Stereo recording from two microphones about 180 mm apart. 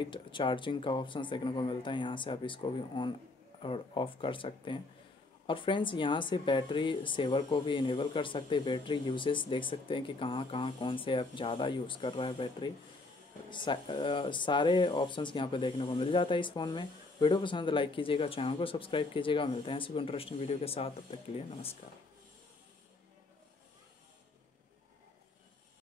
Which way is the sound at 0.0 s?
25° left (ahead or behind).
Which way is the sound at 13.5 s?
25° left (ahead or behind).